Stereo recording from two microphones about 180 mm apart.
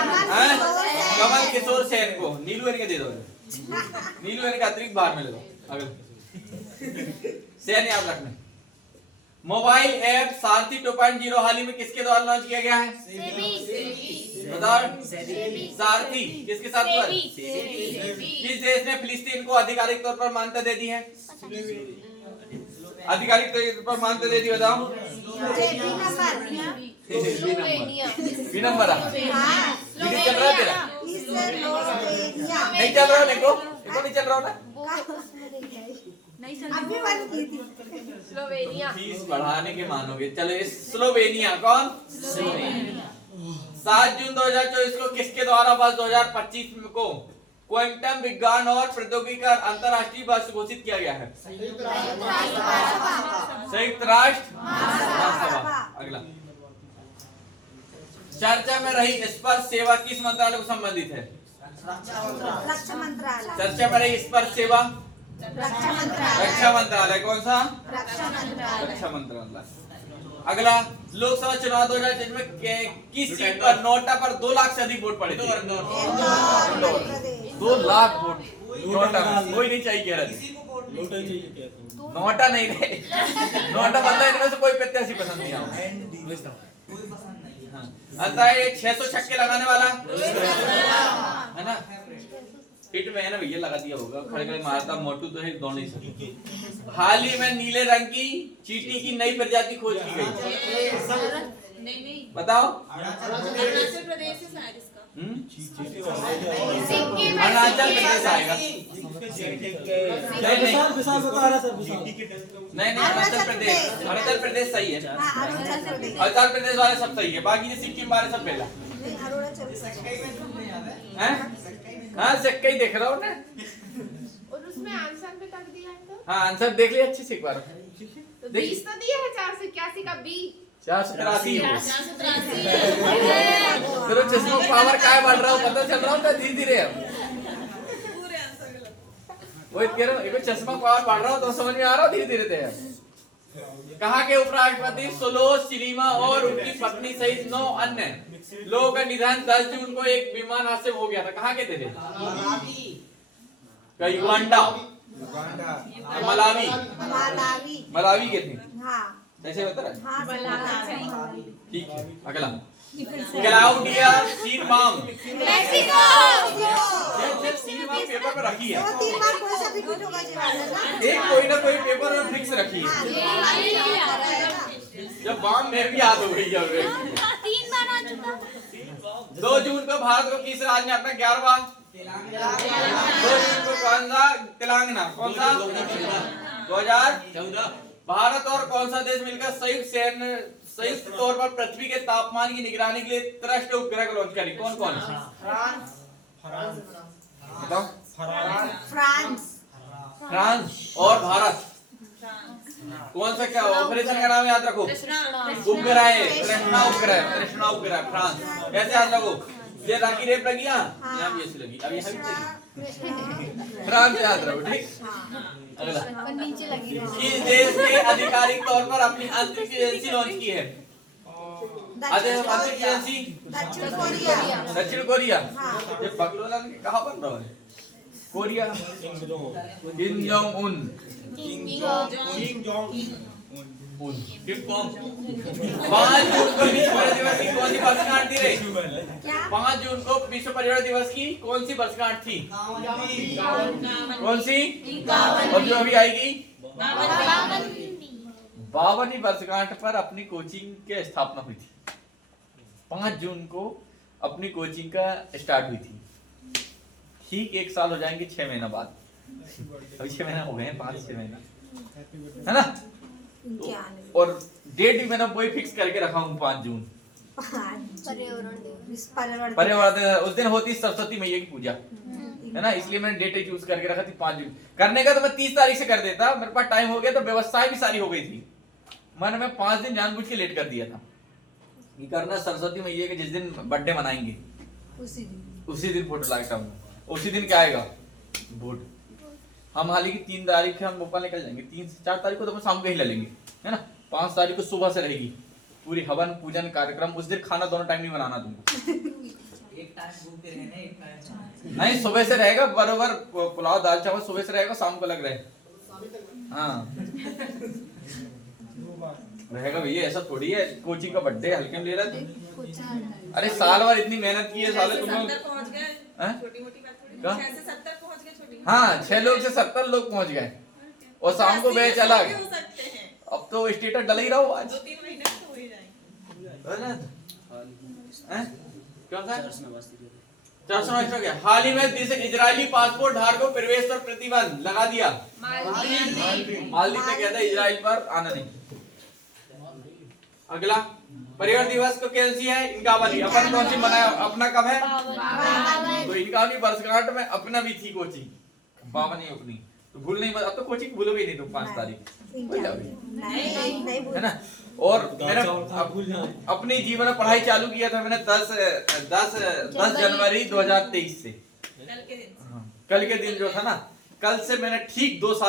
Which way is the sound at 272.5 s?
15° left (ahead or behind).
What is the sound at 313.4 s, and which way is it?
A man's voice, 20° left (ahead or behind).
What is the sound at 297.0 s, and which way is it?
A man's voice, 20° left (ahead or behind).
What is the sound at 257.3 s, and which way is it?
A man's voice, 15° left (ahead or behind).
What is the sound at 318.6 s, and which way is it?
Speech, 20° left (ahead or behind).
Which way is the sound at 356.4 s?
15° left (ahead or behind).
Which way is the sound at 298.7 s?
15° left (ahead or behind).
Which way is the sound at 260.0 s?
15° left (ahead or behind).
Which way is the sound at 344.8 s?
25° left (ahead or behind).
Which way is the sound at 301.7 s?
15° left (ahead or behind).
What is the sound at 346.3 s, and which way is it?
A man's voice, 15° left (ahead or behind).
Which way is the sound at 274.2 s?
15° left (ahead or behind).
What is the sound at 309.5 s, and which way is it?
A man's voice, 15° left (ahead or behind).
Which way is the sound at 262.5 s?
15° left (ahead or behind).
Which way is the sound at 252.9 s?
15° left (ahead or behind).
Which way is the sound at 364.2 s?
15° left (ahead or behind).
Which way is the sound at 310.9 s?
15° left (ahead or behind).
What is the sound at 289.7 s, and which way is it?
A man's voice, 20° left (ahead or behind).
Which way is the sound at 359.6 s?
15° left (ahead or behind).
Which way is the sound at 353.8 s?
15° left (ahead or behind).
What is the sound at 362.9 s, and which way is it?
A man's voice, 15° left (ahead or behind).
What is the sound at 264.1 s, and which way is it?
A man's voice, 15° left (ahead or behind).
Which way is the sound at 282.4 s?
15° left (ahead or behind).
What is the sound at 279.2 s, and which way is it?
A man's voice, 15° left (ahead or behind).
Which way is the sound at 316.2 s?
15° left (ahead or behind).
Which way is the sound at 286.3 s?
20° left (ahead or behind).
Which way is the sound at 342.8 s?
15° left (ahead or behind).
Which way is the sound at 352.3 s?
15° left (ahead or behind).